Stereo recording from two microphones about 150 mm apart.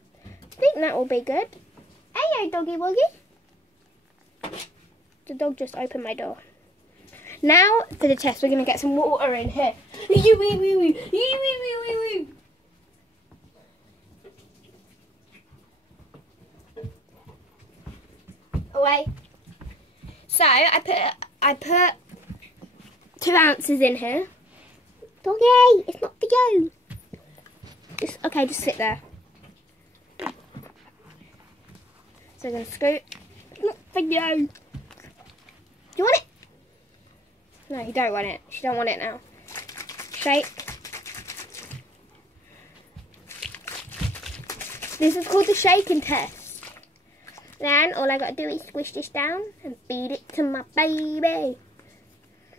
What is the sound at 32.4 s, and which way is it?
A woman's voice, 20° left (ahead or behind).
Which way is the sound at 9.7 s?
30° left (ahead or behind).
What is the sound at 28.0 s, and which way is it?
A woman's voice, 10° left (ahead or behind).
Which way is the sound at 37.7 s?
20° left (ahead or behind).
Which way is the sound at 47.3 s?
20° left (ahead or behind).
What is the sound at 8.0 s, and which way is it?
A woman's voice, 20° left (ahead or behind).